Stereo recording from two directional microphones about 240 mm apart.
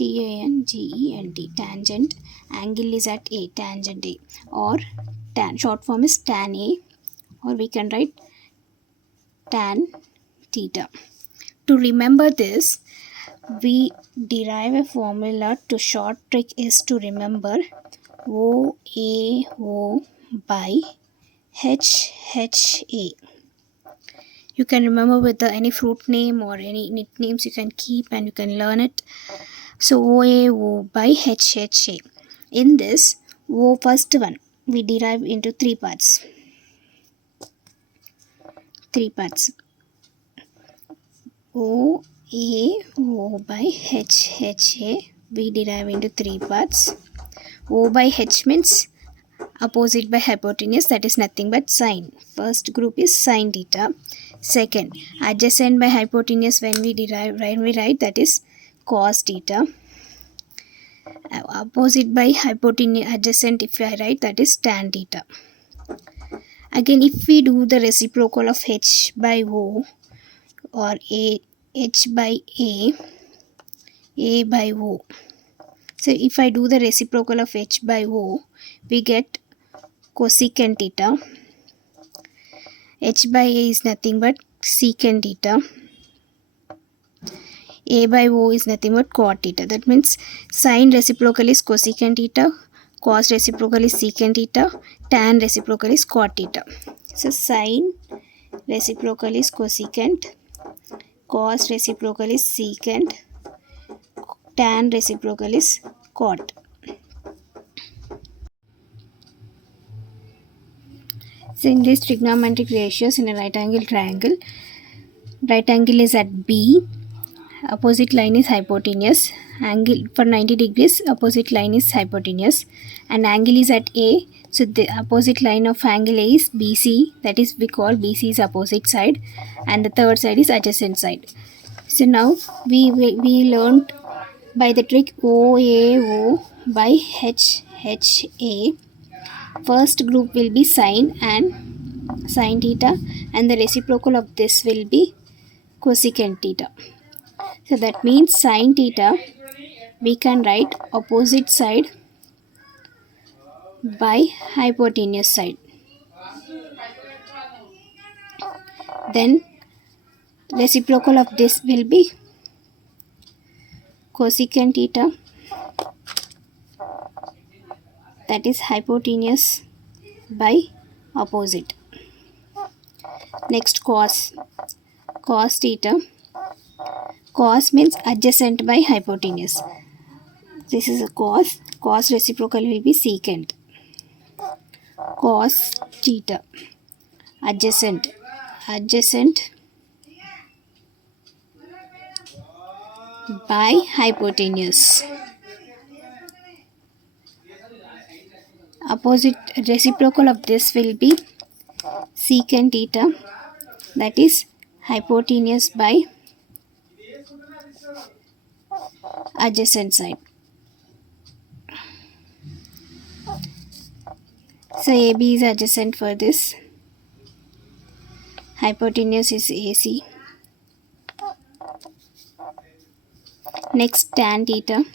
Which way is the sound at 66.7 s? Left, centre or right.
Right.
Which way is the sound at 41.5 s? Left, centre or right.
Right.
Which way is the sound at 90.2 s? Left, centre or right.
Right.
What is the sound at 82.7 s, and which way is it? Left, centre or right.
A woman's voice, right.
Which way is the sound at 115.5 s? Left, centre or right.
Right.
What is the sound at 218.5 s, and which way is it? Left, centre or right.
Speech, right.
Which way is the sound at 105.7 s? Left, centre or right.
Right.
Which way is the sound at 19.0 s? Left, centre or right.
Right.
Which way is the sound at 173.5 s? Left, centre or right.
Right.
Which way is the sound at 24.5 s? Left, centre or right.
Right.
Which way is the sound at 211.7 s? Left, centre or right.
Right.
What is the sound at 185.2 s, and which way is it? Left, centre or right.
A woman's voice, right.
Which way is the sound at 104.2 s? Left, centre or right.
Right.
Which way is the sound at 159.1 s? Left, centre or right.
Right.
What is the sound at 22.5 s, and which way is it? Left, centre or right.
Speech, right.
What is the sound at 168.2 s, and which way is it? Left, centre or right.
A woman's voice, right.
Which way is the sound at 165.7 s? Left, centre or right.
Centre.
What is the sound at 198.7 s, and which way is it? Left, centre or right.
Speech, right.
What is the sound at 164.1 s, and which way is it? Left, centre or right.
A woman's voice, right.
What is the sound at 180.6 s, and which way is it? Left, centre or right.
Speech, right.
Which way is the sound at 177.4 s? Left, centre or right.
Right.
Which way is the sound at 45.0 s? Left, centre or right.
Right.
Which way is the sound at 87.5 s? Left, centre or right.
Right.